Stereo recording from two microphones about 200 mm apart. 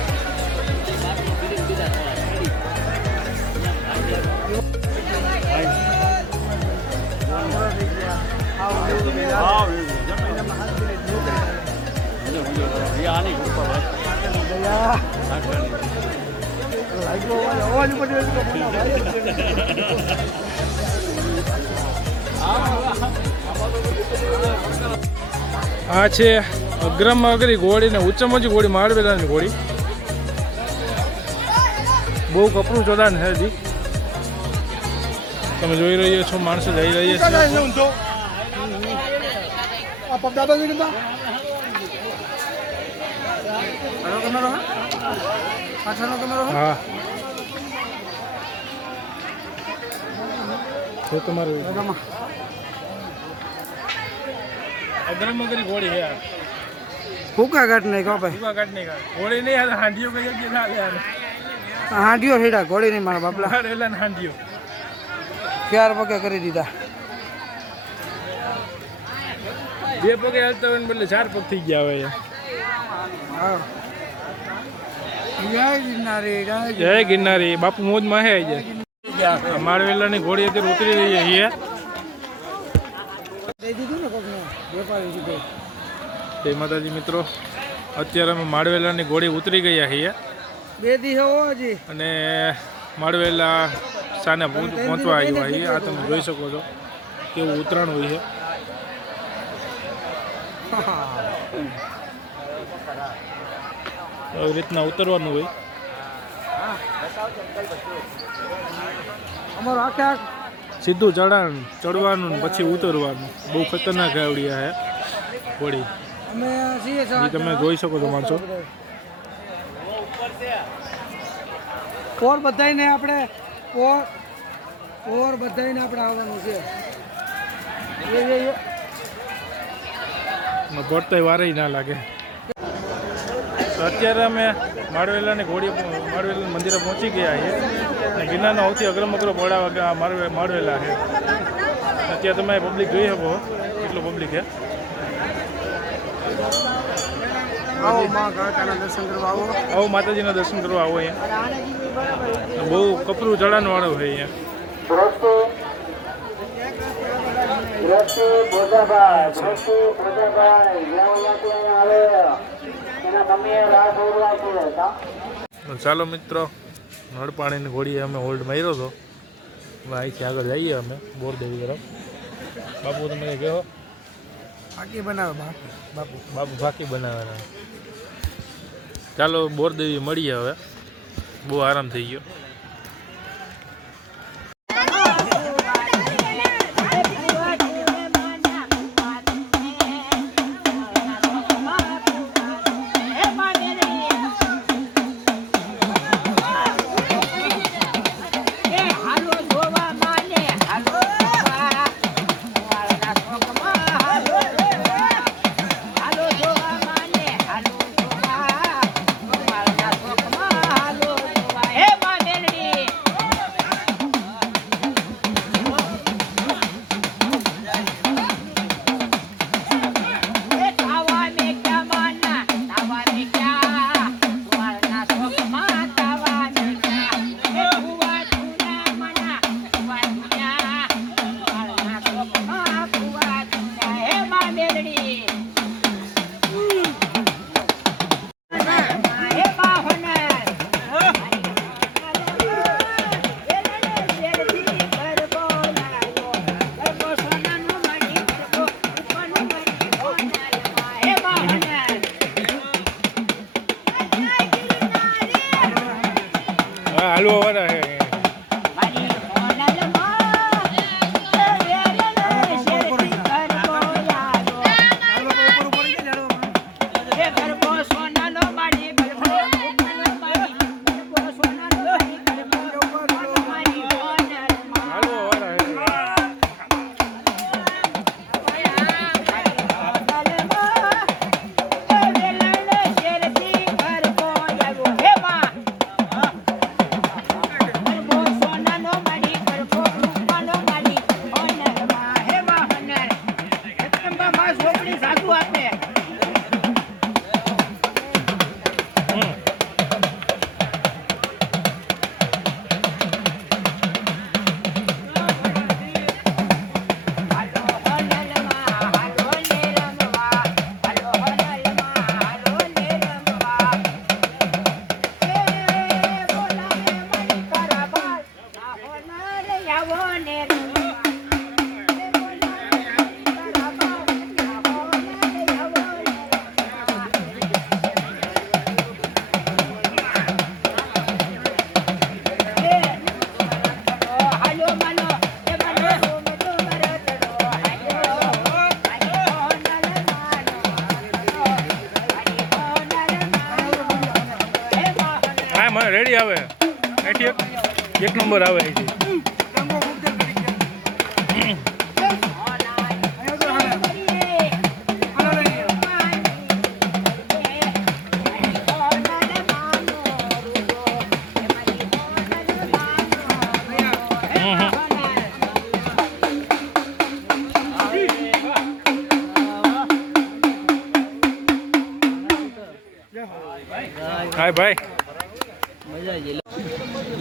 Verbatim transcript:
આ છે અગ્રમમાં અગરી ઘોડી ને ઉચ્ચમાં ઊંચી ઘોડી માળવેલાની ઘોડી બહુ કપડું ચોદાન છે હજી તમે જોઈ રહ્યા છો માણસો જઈ રહ્યા છે હા તમારું અગ્રમગરી ઘોડી છે યાર ફૂકા કાટ નહીં કહો ભાઈ ફૂકા કાટ નહીં ઘોડી નહીં યાર હાંડીઓ કઈ કે ચાલે યાર હાંડીઓ હેડા ઘોડી નહીં મારા બાપલા રેલા ને હાંડીઓ ચાર પગે કરી દીધા બે પગે હાલતા હોય ને બદલે ચાર પગ થઈ ગયા હવે હા જય ગિરનારી જય ગિરનારી બાપુ મોજ માં હે જાય માળવેલા ની ઘોડી અત્યારે ઉતરી રહી છે જય માતાજી મિત્રો અત્યારે અમે માળવેલાની ઘોડી ઉતરી ગયા છીએ બે દિવસ અને માળવેલા સાને પહોંચવા આવ્યા છીએ આ તમે જોઈ શકો છો કેવું ઉતરાણ હોય છે આવી રીતના ઉતરવાનું હોય અમારું આખા સીધું ચડાણ ચડવાનું પછી ઉતરવાનું બહુ ખતરનાક આવડિયા હે ઘોડી તમે જોઈ શકો છો માણસો પોર બધાઈને આપણે પોર પોર બધાઈને આપણે આવવાનું છે ભરતાય વારે ના લાગે અત્યારે અમે માળવેલાની ઘોડી માળવેલા મંદિરે પહોંચી ગયા છીએ અને ગિરનારનો સૌથી અગ્રમ અગ્રો બોડાવા માળવે માળવેલા છે અત્યારે તમે પબ્લિક જોઈ શકો કેટલું પબ્લિક છે આવો દર્શન કરવા આવો આવો માતાજીના દર્શન કરવા આવો અહીંયા બહુ કપરું ચડાણ વાળું છે અહીંયા ચાલો મિત્રો નળપાણીની ઘોડીએ અમે હોલ્ડ માર્યો હતો અહીંથી આગળ જઈએ અમે બોરદેવી તરફ બાપુ તમે કહો બાકી બનાવે બાપુ બાપુ બાકી બનાવવાના ચાલો બોરદેવી મળીએ હવે બહુ આરામ થઈ ગયો હાલો વાળા હે રેડી આવે એથી એક નંબર આવે એથી હાય ભાઈ મજા આવી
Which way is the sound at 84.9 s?
40° right (ahead or behind).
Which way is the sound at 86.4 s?
15° left (ahead or behind).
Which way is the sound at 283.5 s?
20° left (ahead or behind).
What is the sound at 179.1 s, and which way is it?
Speech, 5° left (ahead or behind).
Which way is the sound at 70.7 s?
55° left (ahead or behind).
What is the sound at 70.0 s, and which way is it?
Speech, 55° left (ahead or behind).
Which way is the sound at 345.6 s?
Centre (ahead or behind).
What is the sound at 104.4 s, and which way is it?
Speech, 35° left (ahead or behind).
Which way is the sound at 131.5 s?
25° right (ahead or behind).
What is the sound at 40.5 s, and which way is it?
Speech, centre (ahead or behind).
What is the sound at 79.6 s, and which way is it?
Speech, 5° left (ahead or behind).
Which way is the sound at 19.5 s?
45° right (ahead or behind).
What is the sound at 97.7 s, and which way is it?
Speech, 35° left (ahead or behind).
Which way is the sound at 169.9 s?
20° left (ahead or behind).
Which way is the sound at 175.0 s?
10° right (ahead or behind).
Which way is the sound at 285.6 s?
25° left (ahead or behind).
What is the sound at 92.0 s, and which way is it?
Speech, 5° left (ahead or behind).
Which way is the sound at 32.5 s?
10° left (ahead or behind).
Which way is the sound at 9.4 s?
10° right (ahead or behind).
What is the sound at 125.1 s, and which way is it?
Speech, 50° left (ahead or behind).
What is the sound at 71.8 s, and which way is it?
Speech, 35° left (ahead or behind).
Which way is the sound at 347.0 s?
5° left (ahead or behind).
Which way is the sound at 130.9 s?
40° right (ahead or behind).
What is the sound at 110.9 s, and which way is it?
A man's voice, 20° left (ahead or behind).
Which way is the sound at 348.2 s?
20° left (ahead or behind).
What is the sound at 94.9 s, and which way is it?
Speech, 5° left (ahead or behind).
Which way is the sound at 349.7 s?
10° left (ahead or behind).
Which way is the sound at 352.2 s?
10° left (ahead or behind).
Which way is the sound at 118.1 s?
35° right (ahead or behind).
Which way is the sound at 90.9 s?
50° right (ahead or behind).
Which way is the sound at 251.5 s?
35° left (ahead or behind).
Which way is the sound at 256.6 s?
20° left (ahead or behind).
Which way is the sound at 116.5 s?
50° right (ahead or behind).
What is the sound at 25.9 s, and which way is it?
Speech, centre (ahead or behind).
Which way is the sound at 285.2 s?
15° left (ahead or behind).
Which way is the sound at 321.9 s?
15° left (ahead or behind).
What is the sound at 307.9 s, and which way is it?
Music, 15° left (ahead or behind).